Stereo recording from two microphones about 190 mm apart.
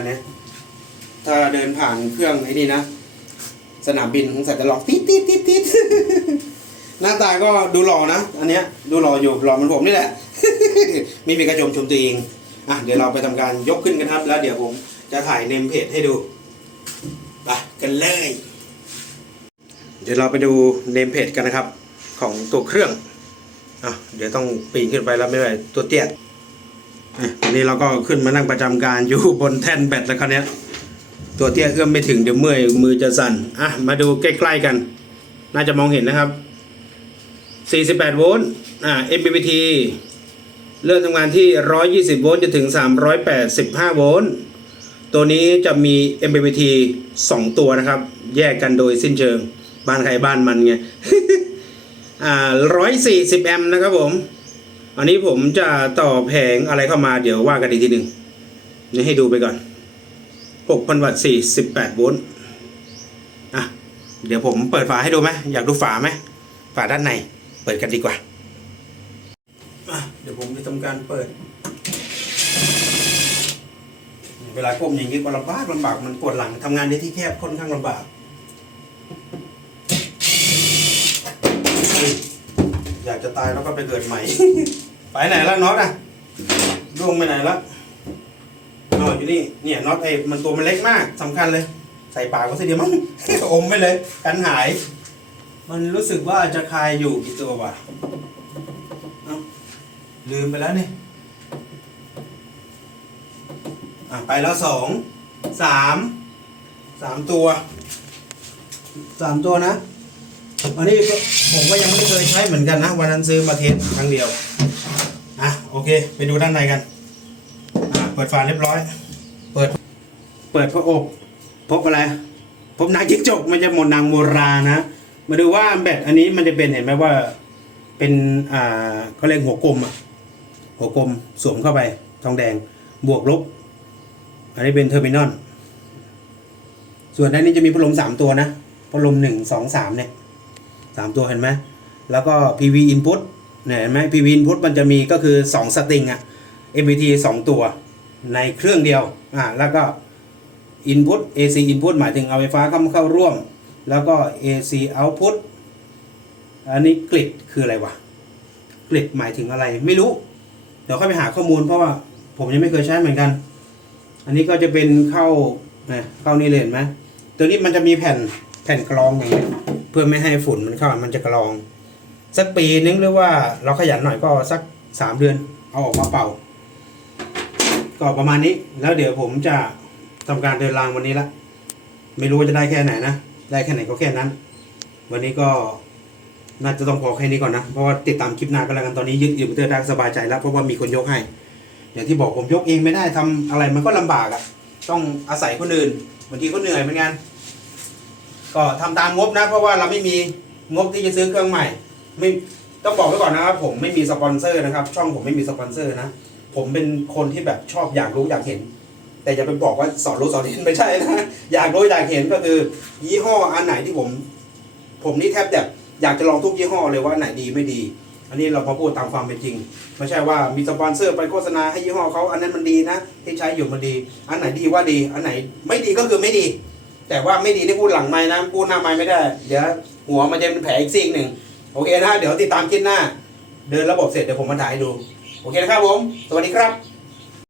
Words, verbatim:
นะถ้าเดินผ่านเครื่องไอ้นี่นะสนามบินของสัตว์จะร้องติ๊ดติ๊ดติ๊ดติ๊ดหน้าตาก็ดูหล่อนะอันเนี้ยดูหล่ออยู่หล่อเหมือนผมนี่แหละ ไม่มีกระจมชมตัวเองอ่ะเดี๋ยวเราไปทำการยกขึ้นกันครับแล้วเดี๋ยวผมจะถ่ายเนมเพจให้ดูไปกันเลยเดี๋ยวเราไปดูเนมเพจกันนะครับของตัวเครื่องอ่ะเดี๋ยวต้องปีนขึ้นไปแล้วไม่ไหวตัวเตี้ยอันนี้เราก็ขึ้นมานั่งประจำการอยู่บนแท่นแบตแล้วคราวนี้ตัวเตี้ยเอื้อมไม่ถึงเดี๋ยวเมื่อยมือจะสั่นอ่ะมาดูใกล้ๆกันน่าจะมองเห็นนะครับสี่สิบแปดโวลต์อ่า เอ็ม พี พี ที เริ่มทำงานที่หนึ่งร้อยยี่สิบโวลต์จนถึงสามร้อยแปดสิบห้าโวลต์ตัวนี้จะมี เอ็ม พี พี ที สองตัวนะครับแยกกันโดยสิ้นเชิงบ้านใครบ้านมันไง อ่าหนึ่งร้อยสี่สิบแอมป์นะครับผมอันนี้ผมจะต่อแผงอะไรเข้ามาเดี๋ยวว่ากันอีกทีหนึ่งนี่ให้ดูไปก่อน หกพัน วัตต์ สี่สิบแปดโวลต์อ่ะเดี๋ยวผมเปิดฝาให้ดูไหมอยากดูฝาไหมฝาด้านในเปิดกันดีกว่าอ่ะเดี๋ยวผมจะทำการเปิดเวลาก้มอย่างนี้ก็ลำบากลำบากมันปวดหลังทำงานในที่แคบค่อนข้างลำบากอยากจะตายแล้วก็ไปเกิดใหม่ ไปไหนแล้วน็อตอ่ะร่วงไปไหนแล้วน็อตอยู่นี่เนี่ยน็อตไอ้มันตัวมันเล็กมากสำคัญเลยใส่ปากก็สิเดียวมั้ง อมไปเลยกันหายมันรู้สึกว่าจะคายอยู่กี่ตัววะเอ้าลืมไปแล้วเนี่ยอ่ะไปแล้วสองสามสามตัวสามตัวนะอันนี้ผมก็ยังไม่เคยใช้เหมือนกันนะวันนั้นซื้อมาเทสครั้งเดียวอ่ะโอเคไปดูด้านในกันอ่ะเปิดฝาเรียบร้อยเปิดเปิดพระอบพบอะไรพบนางจิ้งจกมันจะหมดนางโมรานะมาดูว่าแบตอันนี้มันจะเป็นเห็นไหมว่าเป็นอ่าเขาเรียกหัวกลมอ่ะหัวกลมสวมเข้าไปทองแดงบวกลบอันนี้เป็นเทอร์มินอลส่วนด้านนี้จะมีพัดลมสามตัวนะพัดลมหนึ่งสองสามเนี่ยสามตัวเห็นไหมแล้วก็ พี วี input เนี่ยเห็นไหม พี วี input มันจะมีก็คือสองสตริงอ่ะ เอ็ม พี ที สองตัวในเครื่องเดียวอ่าแล้วก็ input เอ ซี input หมายถึงเอาไฟฟ้าเข้าเข้าร่วมแล้วก็ เอ ซี output อันนี้กริดคืออะไรวะกริดหมายถึงอะไรไม่รู้เดี๋ยวค่อยไปหาข้อมูลเพราะว่าผมยังไม่เคยใช้เหมือนกันอันนี้ก็จะเป็นเข้าเนี่ยเข้านี่เลยเห็นไหมตัวนี้มันจะมีแผ่นแผ่นกรองอย่างนี้เพื่อไม่ให้ฝุ่นมันเข้ามันจะกรองสักปีนึงหรือว่าเราขยันหน่อยก็สักสามเดือนเอาออกมาเป่าก็ประมาณนี้แล้วเดี๋ยวผมจะทำการเดินรางวันนี้ละไม่รู้ว่าจะได้แค่ไหนนะได้แค่ไหนก็แค่นั้นวันนี้ก็น่าจะต้องพอแค่นี้ก่อนนะเพราะว่าติดตามคลิปหน้าก็แล้วกันตอนนี้ยึดอินเตอร์ได้สบายใจแล้วเพราะว่ามีคนยกให้อย่างที่บอกผมยกเองไม่ได้ทำอะไรมันก็ลำบากอ่ะต้องอาศัยคนอื่นบางทีก็เหนื่อยเหมือนกันก็ทำตามงบนะเพราะว่าเราไม่มีงบที่จะซื้อเครื่องใหม่ไม่ต้องบอกไว้ก่อนนะครับผมไม่มีสปอนเซอร์นะครับช่องผมไม่มีสปอนเซอร์นะผมเป็นคนที่แบบชอบอยากรู้อยากเห็นแต่อย่าไปบอกว่าสอนรู้สอนเห็นไม่ใช่นะอยากรู้อยากเห็นก็คือยี่ห้ออันไหนที่ผมผมนี่แทบแบบอยากจะลองทุกยี่ห้อเลยว่าไหนดีไม่ดีอันนี้เราพอพูดตามความเป็นจริงไม่ใช่ว่ามีสปอนเซอร์ไปโฆษณาให้ยี่ห้อเขาอันนั้นมันดีนะที่ใช้อยู่มันดีอันไหนดีว่าดีอันไหนไม่ดีก็คือไม่ดีแต่ว่าไม่ดีนี่พูดหลังไม้นะพูดหน้าไม้ไม่ได้เดี๋ยวหัวมันจะเป็นแผลอีกซีกหนึ่งโอเคนะเดี๋ยวติดตามคลิปหน้าเดินระบบเสร็จเดี๋ยวผมมาถ่ายให้ดูโอเคนะครับผมสวัสดีครับ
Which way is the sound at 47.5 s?
5° right (ahead or behind).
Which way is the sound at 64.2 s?
Centre (ahead or behind).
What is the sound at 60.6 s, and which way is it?
Speech, centre (ahead or behind).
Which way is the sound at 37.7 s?
Centre (ahead or behind).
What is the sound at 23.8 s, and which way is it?
A man's voice, 5° left (ahead or behind).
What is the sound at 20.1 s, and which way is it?
Speech, centre (ahead or behind).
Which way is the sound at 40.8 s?
5° right (ahead or behind).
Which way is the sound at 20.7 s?
5° left (ahead or behind).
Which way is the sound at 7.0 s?
70° left (ahead or behind).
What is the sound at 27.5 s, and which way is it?
A man's voice, centre (ahead or behind).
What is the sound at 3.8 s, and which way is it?
Speech, 50° left (ahead or behind).